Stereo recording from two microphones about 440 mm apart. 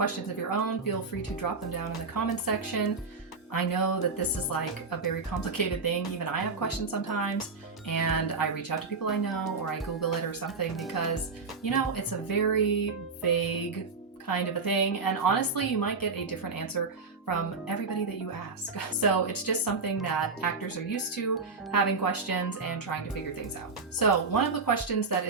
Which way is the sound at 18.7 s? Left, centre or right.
Left.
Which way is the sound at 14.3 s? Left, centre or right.
Left.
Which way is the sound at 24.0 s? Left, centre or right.
Left.